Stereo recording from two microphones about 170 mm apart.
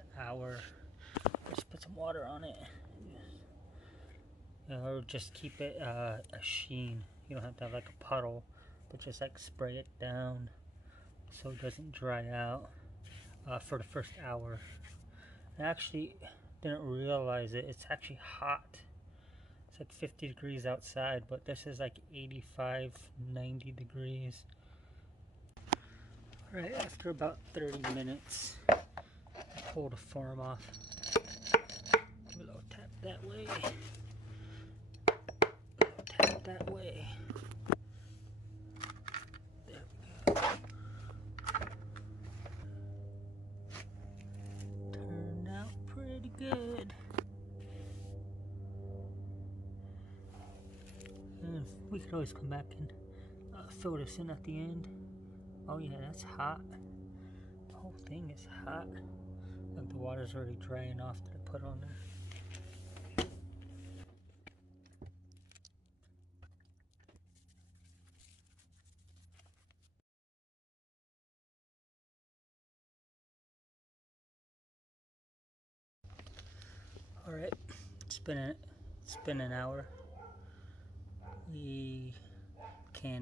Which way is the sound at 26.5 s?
10° right (ahead or behind).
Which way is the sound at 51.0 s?
5° right (ahead or behind).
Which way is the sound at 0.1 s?
10° left (ahead or behind).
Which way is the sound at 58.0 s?
Centre (ahead or behind).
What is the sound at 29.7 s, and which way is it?
Speech, 5° right (ahead or behind).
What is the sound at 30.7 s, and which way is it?
Chopping, 25° right (ahead or behind).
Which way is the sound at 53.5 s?
Centre (ahead or behind).